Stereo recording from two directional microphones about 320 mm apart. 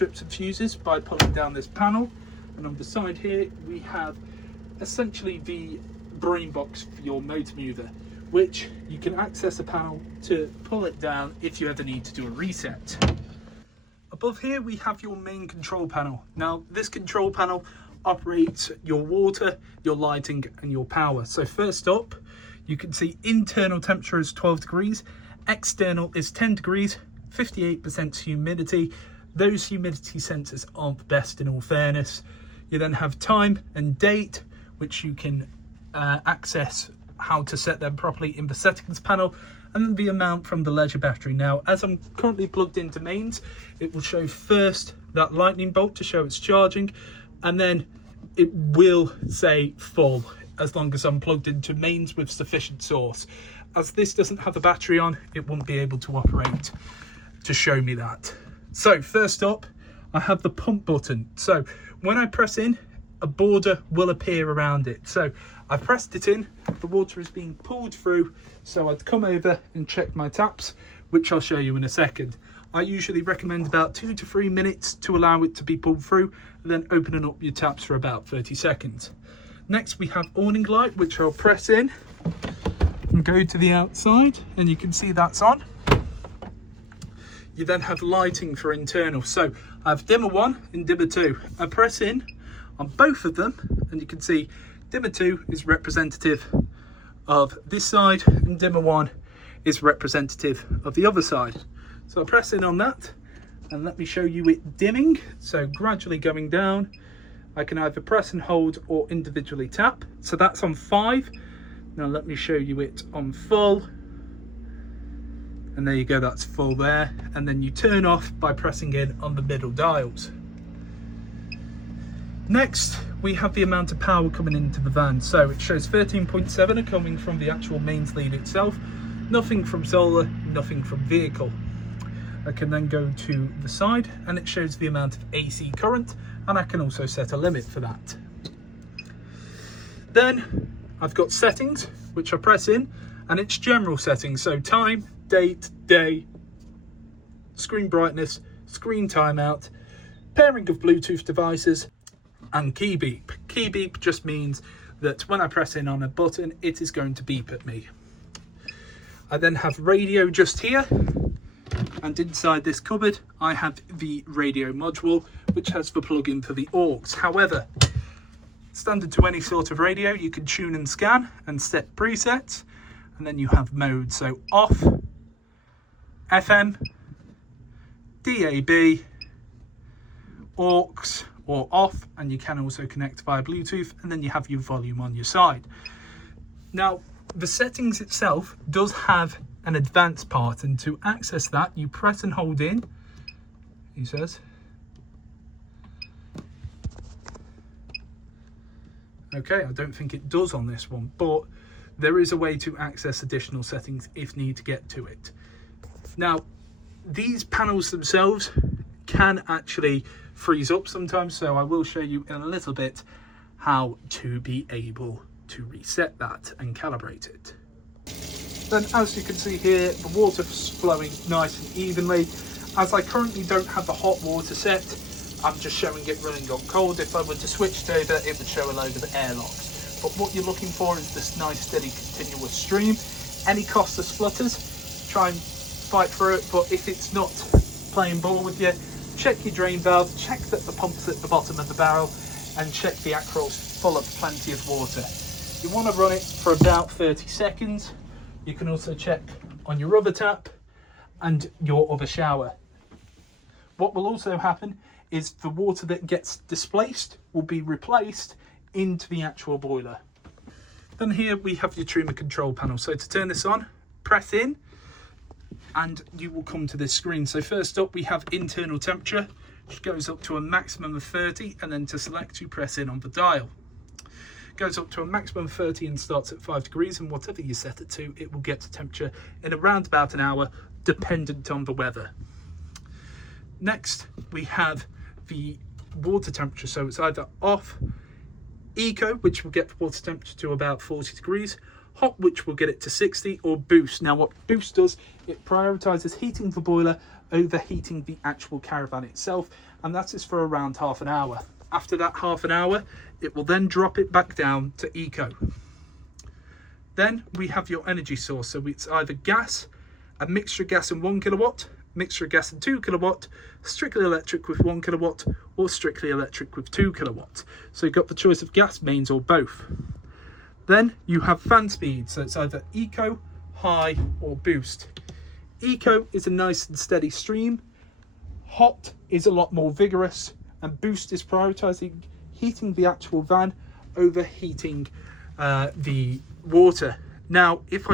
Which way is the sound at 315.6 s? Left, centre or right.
Centre.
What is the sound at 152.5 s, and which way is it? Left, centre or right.
A man's voice, centre.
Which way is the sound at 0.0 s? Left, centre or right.
Centre.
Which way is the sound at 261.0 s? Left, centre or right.
Centre.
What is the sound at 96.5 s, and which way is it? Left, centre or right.
Heart sounds, centre.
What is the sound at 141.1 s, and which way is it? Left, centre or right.
A man's voice, centre.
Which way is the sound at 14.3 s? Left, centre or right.
Centre.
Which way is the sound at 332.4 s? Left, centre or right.
Centre.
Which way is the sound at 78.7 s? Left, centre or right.
Centre.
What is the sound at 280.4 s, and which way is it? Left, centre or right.
Speech, centre.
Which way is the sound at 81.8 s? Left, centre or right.
Centre.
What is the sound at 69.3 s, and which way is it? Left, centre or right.
Speech, centre.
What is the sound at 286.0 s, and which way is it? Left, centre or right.
Speech, centre.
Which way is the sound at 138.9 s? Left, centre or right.
Centre.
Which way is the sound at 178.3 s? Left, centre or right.
Centre.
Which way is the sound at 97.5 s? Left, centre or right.
Centre.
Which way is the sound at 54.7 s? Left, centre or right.
Centre.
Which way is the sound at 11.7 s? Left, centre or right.
Centre.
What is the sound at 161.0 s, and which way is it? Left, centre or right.
Speech, centre.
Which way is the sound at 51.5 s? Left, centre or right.
Left.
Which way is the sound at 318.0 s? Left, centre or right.
Left.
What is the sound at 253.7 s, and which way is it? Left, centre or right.
Speech, centre.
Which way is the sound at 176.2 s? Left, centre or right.
Centre.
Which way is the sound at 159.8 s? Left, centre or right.
Centre.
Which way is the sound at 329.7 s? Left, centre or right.
Centre.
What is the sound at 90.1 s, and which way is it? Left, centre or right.
Speech, centre.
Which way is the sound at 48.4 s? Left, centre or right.
Centre.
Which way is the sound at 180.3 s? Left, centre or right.
Centre.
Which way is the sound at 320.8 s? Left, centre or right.
Centre.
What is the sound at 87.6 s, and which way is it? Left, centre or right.
Speech, centre.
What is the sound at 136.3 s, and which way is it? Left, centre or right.
A man's voice, centre.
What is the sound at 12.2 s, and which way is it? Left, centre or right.
Speech, centre.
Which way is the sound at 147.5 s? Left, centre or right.
Centre.